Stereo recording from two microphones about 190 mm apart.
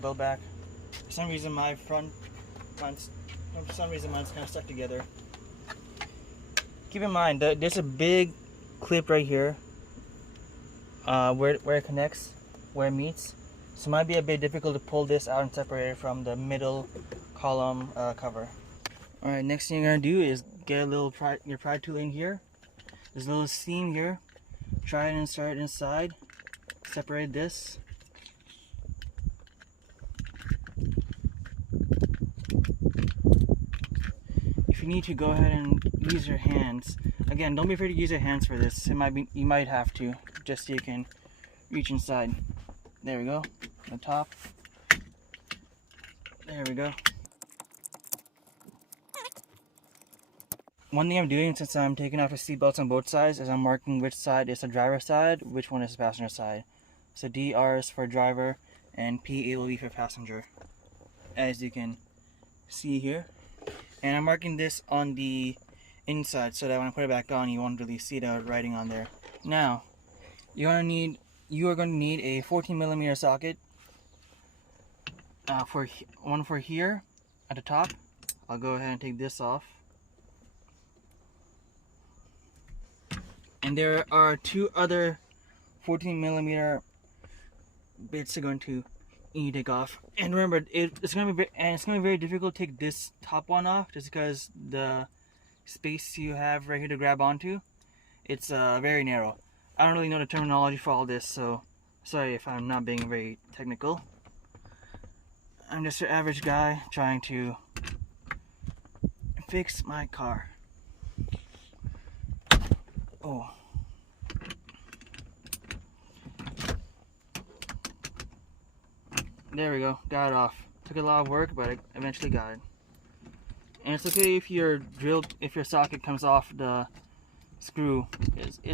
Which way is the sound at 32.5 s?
5° right (ahead or behind).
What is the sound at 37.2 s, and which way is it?
Speech, 40° right (ahead or behind).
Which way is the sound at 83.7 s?
35° right (ahead or behind).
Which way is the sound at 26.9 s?
45° right (ahead or behind).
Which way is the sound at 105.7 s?
35° right (ahead or behind).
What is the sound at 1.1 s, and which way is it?
Speech, 35° left (ahead or behind).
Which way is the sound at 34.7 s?
40° right (ahead or behind).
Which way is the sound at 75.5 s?
40° right (ahead or behind).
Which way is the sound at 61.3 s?
35° right (ahead or behind).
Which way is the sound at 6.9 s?
Centre (ahead or behind).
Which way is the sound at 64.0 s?
50° right (ahead or behind).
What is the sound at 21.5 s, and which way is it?
Speech, 45° right (ahead or behind).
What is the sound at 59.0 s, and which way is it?
Speech, 60° right (ahead or behind).